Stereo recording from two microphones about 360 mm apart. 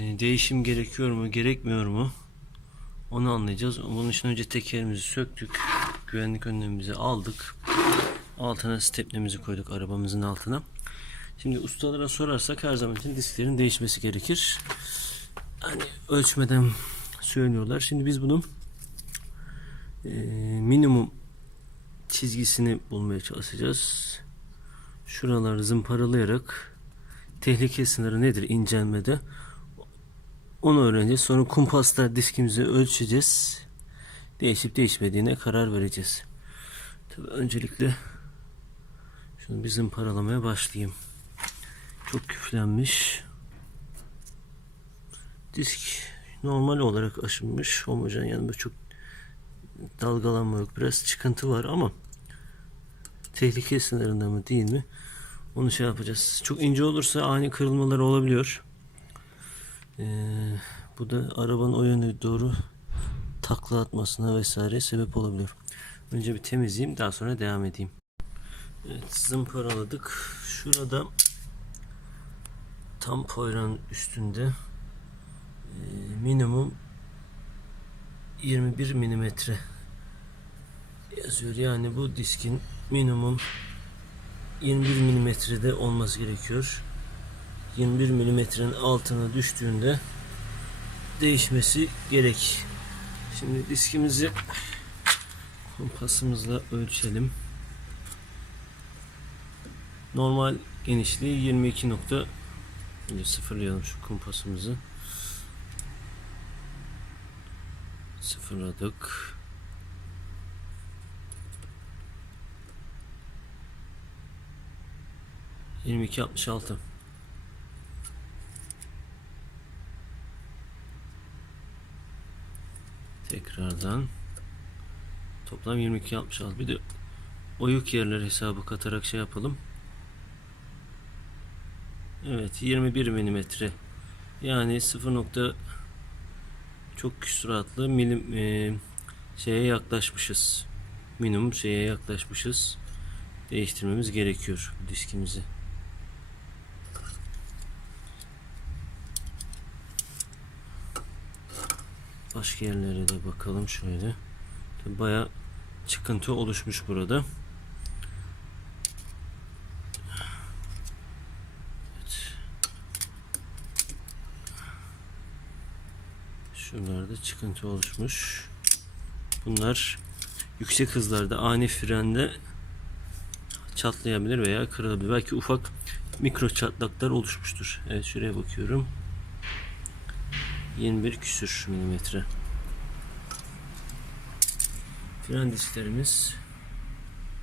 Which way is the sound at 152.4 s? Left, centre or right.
Centre.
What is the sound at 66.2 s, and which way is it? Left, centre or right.
Speech, centre.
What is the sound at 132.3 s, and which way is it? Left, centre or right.
Speech, centre.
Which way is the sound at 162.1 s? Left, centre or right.
Centre.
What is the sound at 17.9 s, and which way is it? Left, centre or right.
Speech, left.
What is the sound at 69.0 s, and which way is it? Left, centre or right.
Speech, centre.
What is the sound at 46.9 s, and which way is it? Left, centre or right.
Speech, centre.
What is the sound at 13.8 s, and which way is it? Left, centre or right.
Speech, centre.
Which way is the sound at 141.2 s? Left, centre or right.
Centre.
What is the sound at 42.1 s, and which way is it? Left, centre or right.
Speech, centre.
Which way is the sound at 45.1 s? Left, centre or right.
Centre.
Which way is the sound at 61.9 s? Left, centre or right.
Left.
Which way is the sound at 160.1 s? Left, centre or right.
Centre.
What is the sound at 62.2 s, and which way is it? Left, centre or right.
Speech, centre.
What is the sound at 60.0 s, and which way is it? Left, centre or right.
Speech, centre.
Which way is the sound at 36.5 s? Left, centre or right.
Centre.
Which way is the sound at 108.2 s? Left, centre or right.
Centre.